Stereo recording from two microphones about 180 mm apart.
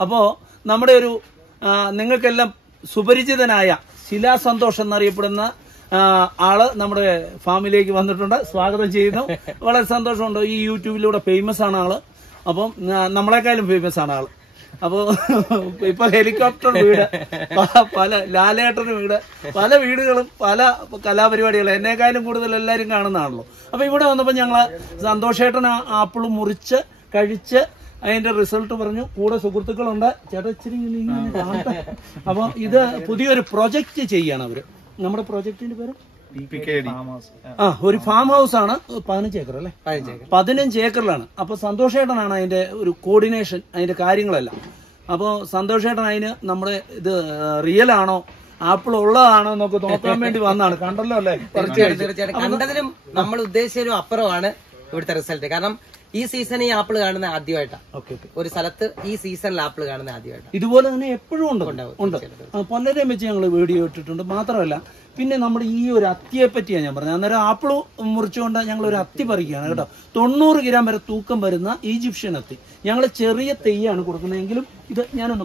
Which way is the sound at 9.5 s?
Centre (ahead or behind).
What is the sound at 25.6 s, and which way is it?
Speech, 15° right (ahead or behind).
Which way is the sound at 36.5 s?
Centre (ahead or behind).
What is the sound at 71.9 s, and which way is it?
Speech, centre (ahead or behind).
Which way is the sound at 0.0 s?
15° right (ahead or behind).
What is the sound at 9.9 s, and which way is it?
A man's voice, 10° right (ahead or behind).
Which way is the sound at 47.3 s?
15° right (ahead or behind).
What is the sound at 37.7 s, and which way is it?
Speech, 20° right (ahead or behind).